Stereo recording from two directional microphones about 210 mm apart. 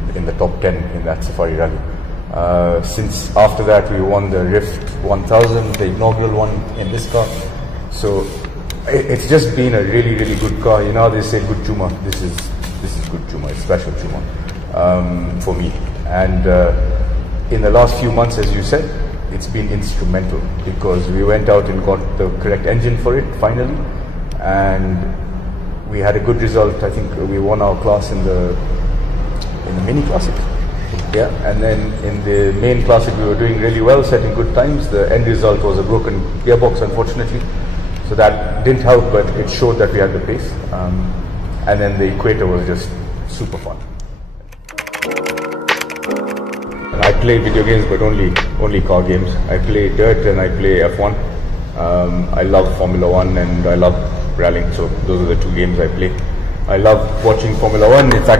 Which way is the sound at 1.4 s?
15° right (ahead or behind).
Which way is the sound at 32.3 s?
20° right (ahead or behind).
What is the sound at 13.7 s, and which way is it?
A man's voice, 20° right (ahead or behind).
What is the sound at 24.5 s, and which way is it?
A man's voice, 20° right (ahead or behind).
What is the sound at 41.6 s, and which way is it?
A man's voice, 20° right (ahead or behind).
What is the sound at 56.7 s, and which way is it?
A man's voice, 25° right (ahead or behind).